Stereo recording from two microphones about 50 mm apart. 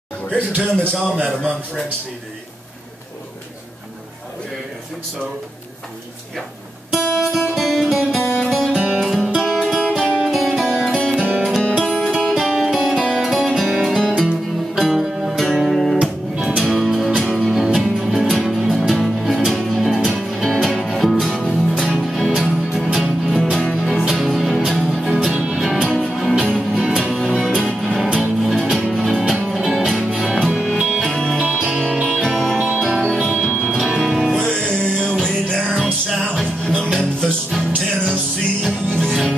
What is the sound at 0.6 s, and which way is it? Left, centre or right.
A man's voice, left.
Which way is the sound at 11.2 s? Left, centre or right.
Centre.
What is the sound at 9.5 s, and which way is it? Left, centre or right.
Music, centre.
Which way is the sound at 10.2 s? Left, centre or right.
Centre.